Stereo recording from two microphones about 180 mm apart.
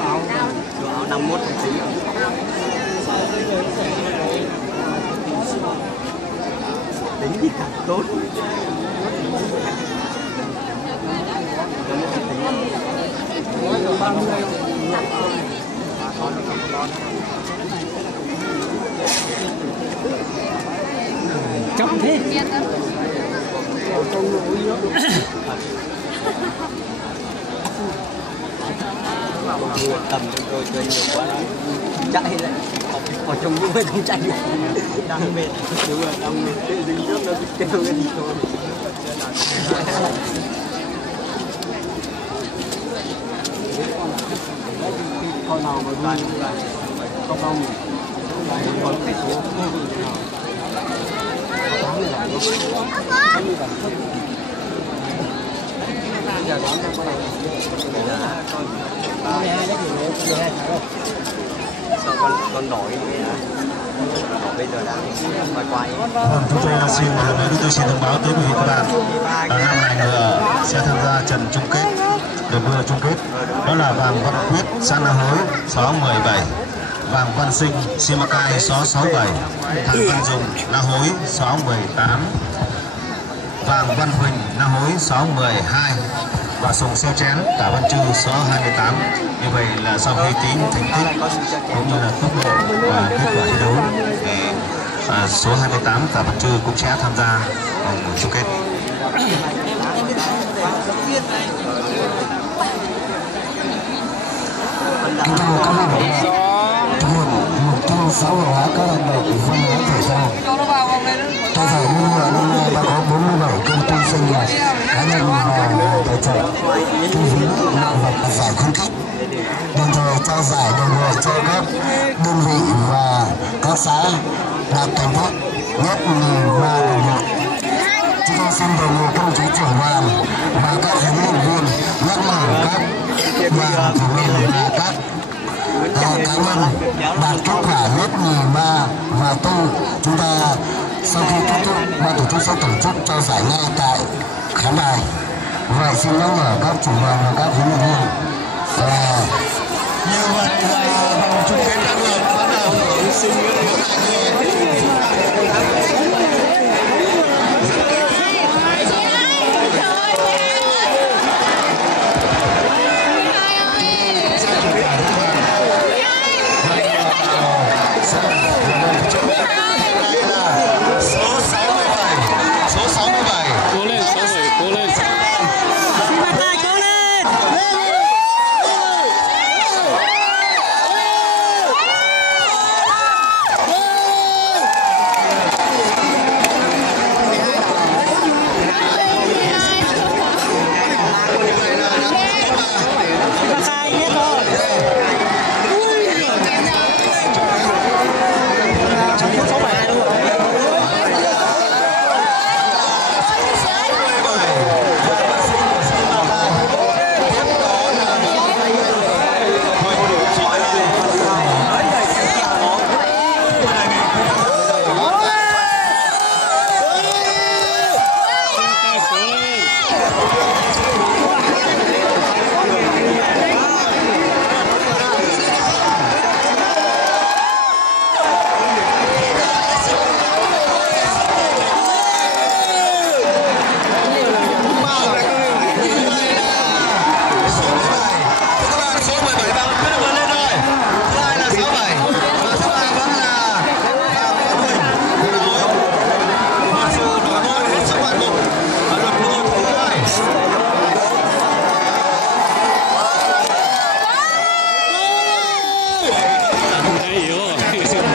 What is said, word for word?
năm mốt không chín. Tính thì càng tốt. ba mươi. Chậm thế. Tầm tôi chơi nhiều quá chạy lại ở trong những bên không chạy được, đang mệt, đúng rồi, đang mệt, cái dính nước nó kêu lên thôi. Con nào mà ra không ra, không không, còn cái số giờ đón ra con này, sao con con nổi bây giờ đang quay quay. Chúng tôi xin chúng tôi xin thông báo tới quý vị các bạn, năm này nữa sẽ tham gia trận chung kết, được vừa chung kết, đó là Vàng Văn Quyết xã Na Hối số mười bảy, Vàng Văn Sinh Simacai số sáu mươi bảy, Thằng Văn Dùng Na Hối số mười tám, Vàng Văn Huỳnh Na Hối số mười hai và Sùng Xeo Chén Tạ Văn Trư số hai mươi tám. Như vậy là sau khi tính thành tích cũng như là tốc độ và kết quả thi đấu thì à, số hai mươi tám Tạ Văn Trư cũng sẽ tham gia vòng chung kết. Kính thưa các bạn, thực hiện mục tiêu xã hội hóa các hoạt động văn hóa thể thao. Tại giải năm nay đã có bốn mươi bảy công ty doanh nghiệp cá nhân và tài trợ tư vấn nặng vật và giải khuyến khích, đồng thời trao giải đồng thời cho các đơn vị và các xã đạt thành tích nhất nhì ba đồng đội. Chúng tôi xin đề nghị công chí trưởng đoàn và các huấn luyện viên nhắc nhở các đoàn của mình và các cá nhân đạt kết quả nhất nhì ba và tư. Chúng ta sau khi kết thúc, ban tổ chức sẽ tổ chức trao giải ngay tại khán đài. Vậy xin nhắc nhở các chủ đoàn và các huấn luyện viên. Và như vậy là vòng chung kết đã được bắt đầu. Xin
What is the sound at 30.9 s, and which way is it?
Speech, 25° left (ahead or behind).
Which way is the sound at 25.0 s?
60° right (ahead or behind).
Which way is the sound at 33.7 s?
15° right (ahead or behind).